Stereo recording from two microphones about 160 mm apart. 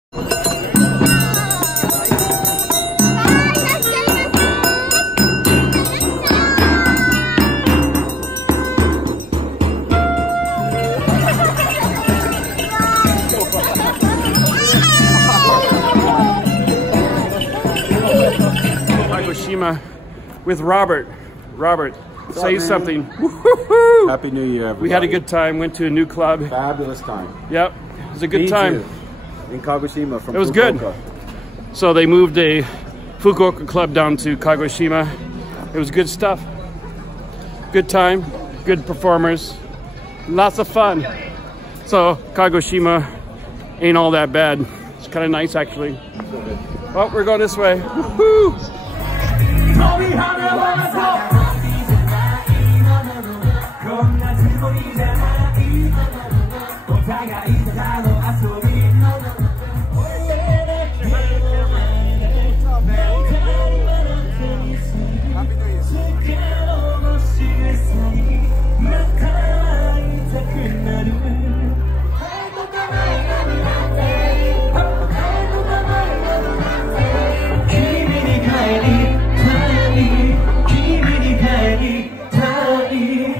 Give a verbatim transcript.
Kagoshima with Robert. Robert, What's say up, something. Woo-hoo-hoo. Happy New Year, everybody. We had a good time, went to a new club. Fabulous time. Yep, it was a good Me time. Too. In Kagoshima from It was Fukuoka. Good. So they moved a Fukuoka club down to Kagoshima. It was good stuff. Good time, good performers, lots of fun. So Kagoshima ain't all that bad. It's kind of nice actually. Oh, we're going this way. Woohoo!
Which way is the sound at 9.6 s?
40° right (ahead or behind).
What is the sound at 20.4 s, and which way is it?
Speech, 15° left (ahead or behind).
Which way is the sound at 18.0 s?
75° left (ahead or behind).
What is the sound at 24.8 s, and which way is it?
Speech, centre (ahead or behind).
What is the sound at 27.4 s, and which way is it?
Speech, 5° left (ahead or behind).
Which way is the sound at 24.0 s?
40° right (ahead or behind).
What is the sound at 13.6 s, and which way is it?
Music, 65° left (ahead or behind).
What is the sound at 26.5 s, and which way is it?
Speech, 30° right (ahead or behind).